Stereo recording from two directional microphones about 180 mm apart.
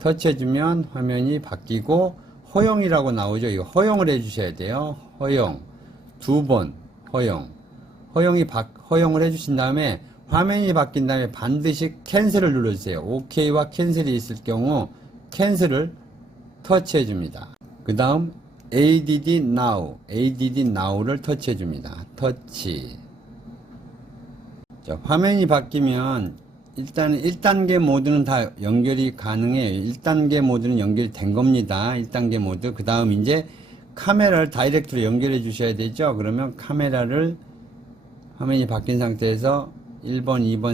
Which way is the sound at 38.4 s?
25° right (ahead or behind).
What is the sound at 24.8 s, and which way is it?
Speech, 20° right (ahead or behind).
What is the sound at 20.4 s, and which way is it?
Speech, 25° right (ahead or behind).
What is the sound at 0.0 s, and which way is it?
Speech, 25° right (ahead or behind).